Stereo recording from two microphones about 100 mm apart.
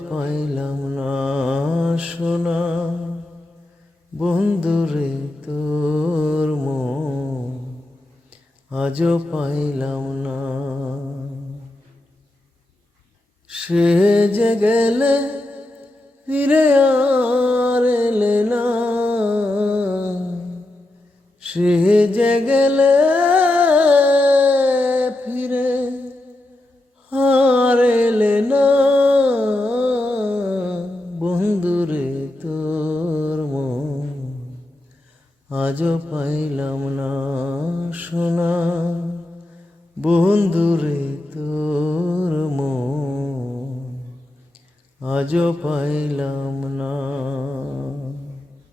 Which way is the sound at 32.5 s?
15° right (ahead or behind).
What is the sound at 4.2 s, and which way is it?
Mantra, 10° right (ahead or behind).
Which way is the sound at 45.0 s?
15° right (ahead or behind).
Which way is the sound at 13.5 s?
10° right (ahead or behind).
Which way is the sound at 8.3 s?
10° right (ahead or behind).